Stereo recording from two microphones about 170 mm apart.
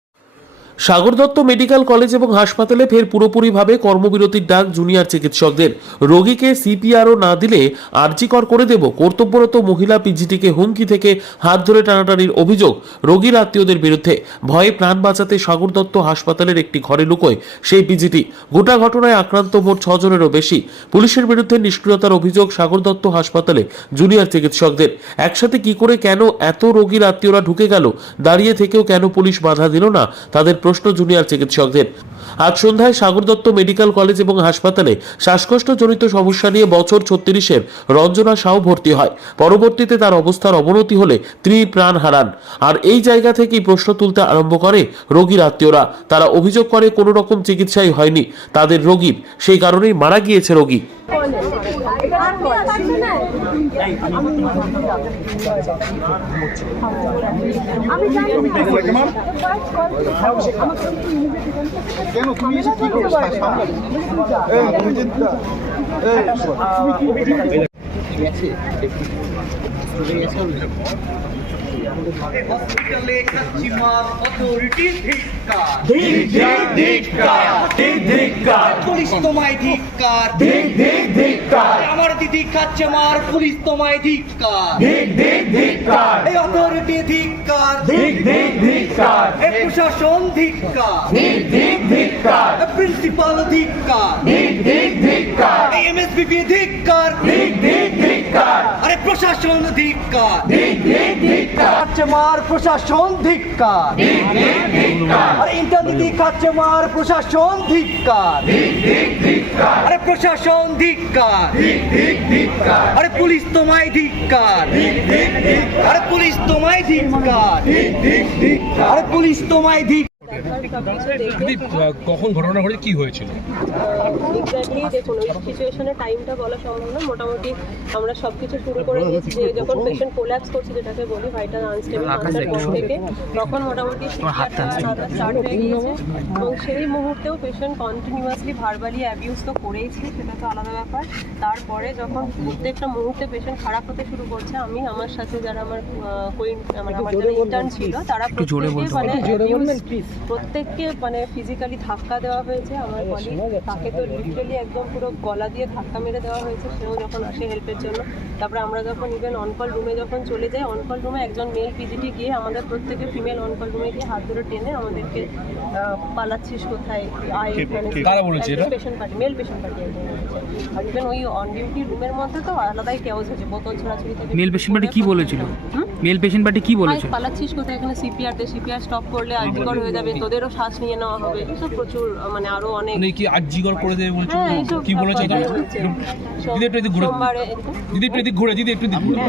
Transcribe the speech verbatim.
Sagar Dutta medical college এবং হাসপাতালে ফের পুরোপুরিভাবে কর্মবিরতির ডাক জুনিয়র চিকিৎসকদের। রোগীকে সিপিআরও না দিলে আর্জিকর করে দেব, কর্তব্যরত মহিলা পিজিটিকে হুমকি থেকে হাত ধরে টানাটানির অভিযোগ রোগীর আত্মীয়দের বিরুদ্ধে। ভয়ে প্রাণ বাঁচাতে সাগর দত্ত হাসপাতালের একটি ঘরে লুকোয় সেই পিজিটি। গোটা ঘটনায় আক্রান্ত মোট ছজনেরও বেশি। পুলিশের বিরুদ্ধে নিষ্ক্রিয়তার অভিযোগ সাগর দত্ত হাসপাতালে জুনিয়র চিকিৎসকদের। একসাথে কি করে কেন এত রোগীর আত্মীয়রা ঢুকে গেল, দাঁড়িয়ে থেকেও কেন পুলিশ বাধা দিল না, তাদের প্রশ্ন জুনিয়র চিকিৎসকদের। আজ সন্ধ্যায় সাগর দত্ত মেডিকেল কলেজ এবং হাসপাতালে শ্বাসকষ্টজনিত সমস্যা নিয়ে বছর ছত্রিশের রঞ্জনা সাউ ভর্তি হয়। পরবর্তীতে তার অবস্থার অবনতি হলে তিনি প্রাণ হারান। আর এই জায়গা থেকেই প্রশ্ন তুলতে আরম্ভ করে রোগীর আত্মীয়রা। তারা অভিযোগ করে কোনো রকম চিকিৎসাই হয়নি তাদের রোগীর, সেই কারণেই মারা গিয়েছে রোগী। পুলিশ তোমায় ধিক্কার, আমার দিদি খাচ্ছে মার, পুলিশ তোমায় ধিক্কার, এই অথরিটি ধিক্কার, এই প্রশাসন ধিক্কার, প্রিন্সিপাল ধিক্কার, এই এমএসবিপি ধিক্কার, আরে প্রশাসন ধিক্কার, খাচ্ছে মার, প্রশাসন ধিক্কার, আরে ইন্টারনেটি খাচ্ছে মার, প্রশাসন ধিক্কার, আরে প্রশাসন ধিক্কার, আরে পুলিশ তোমায় ধিক্কার, আরে পুলিশ তোমায় ধিক্কার, আরে পুলিশ তোমায় ধিক্কার। কখন ঘটনা ঘটে, কি হয়েছিল? এক্স্যাক্টলি দেখুন, ওই সিচুয়েশনের টাইমটা বলা সম্ভব না। মোটামুটি আমরা সব কিছু শুরু করে দিয়েছি যে যখন পেশেন্ট কোল্যাপস করছে, যেটাকে বলি ভাইটাল আনস্টেবল অবস্থার পর থেকে, তখন মোটামুটি স্টার্ট হয়ে গিয়েছে। এবং সেই মুহূর্তেও পেশেন্ট কন্টিনিউয়াসলি ভার্বালি অ্যাবিউজ তো করেইছে, সেটা তো আলাদা ব্যাপার। তারপরে যখন প্রত্যেকটা মুহূর্তে পেশেন্ট খারাপ হতে শুরু করছে, আমি আমার সাথে যারা আমার মানে আমার যারা ইন্টার্ন ছিল তারা প্রত্যেকে মানে প্রত্যেককে মানে ফিজিক্যালি ধাক্কা দেওয়া হয়েছে। আমার কলিগ তাকে তো লিটারালি একদম পুরো গলা দিয়ে ধাক্কা মেরে দেওয়া হয়েছে, সেও যখন আসে হেল্পের জন্য। তারপরে আমরা যখন ইভেন অনকল রুমে যখন চলে যাই, অনকল রুমে একজন মেল পিজিটি গিয়ে আমাদের প্রত্যেকে ফিমেল অনকল রুমে গিয়ে হাত ধরে টেনে আমাদেরকে পালাচ্ছিস কোথায়, আয় patient party, male patient party. আর ইভেন ওই অন ডিউটি রুমের মধ্যে তো আলাদাই কেওস হয়েছে, বোতল ছড়াছড়ি থেকে। মেল পেশেন্ট পার্টি কি বলেছিল? মেল পেশেন্ট পার্টি কি বলেছে? পালাচ্ছিস কোথায়, এখানে সিপিআর দে, সিপিআর স্টপ করলে আর্জিকর হয়ে যাবে, তোদেরও শ্বাস নিয়ে নেওয়া হবে। এসব প্রচুর মানে আরো অনেক কি আর্জিকর করে দেবে বলছে। কি বলেছে? দিদি একটু ঘুরে, দিদি একটু ঘুরে, দিদি একটু ঘুরে।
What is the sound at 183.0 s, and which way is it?
Speech, 75° left (ahead or behind).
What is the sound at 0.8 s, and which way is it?
A man's voice, 25° right (ahead or behind).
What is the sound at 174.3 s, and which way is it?
Speech, 10° right (ahead or behind).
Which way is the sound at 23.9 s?
15° right (ahead or behind).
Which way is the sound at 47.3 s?
20° right (ahead or behind).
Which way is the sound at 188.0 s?
90° left.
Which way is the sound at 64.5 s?
30° right (ahead or behind).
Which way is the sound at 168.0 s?
85° left.